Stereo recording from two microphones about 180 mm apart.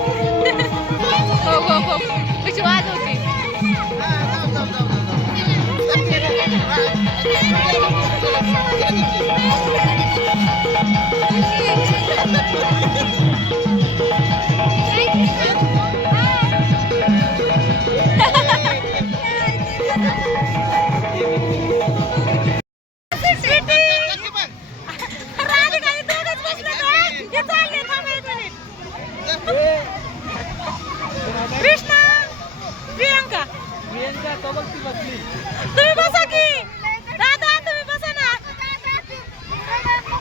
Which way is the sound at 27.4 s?
10° right (ahead or behind).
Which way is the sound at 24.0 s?
60° right (ahead or behind).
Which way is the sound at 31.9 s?
10° left (ahead or behind).